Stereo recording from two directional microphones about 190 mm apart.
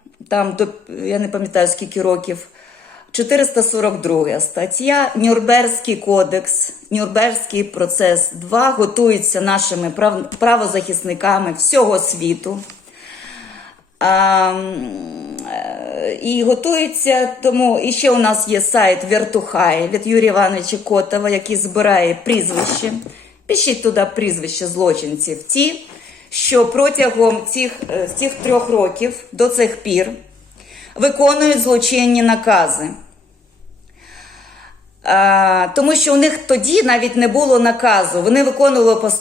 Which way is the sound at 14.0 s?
Centre (ahead or behind).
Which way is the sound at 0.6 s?
5° left (ahead or behind).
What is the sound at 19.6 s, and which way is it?
A woman's voice, 10° left (ahead or behind).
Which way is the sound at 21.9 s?
55° left (ahead or behind).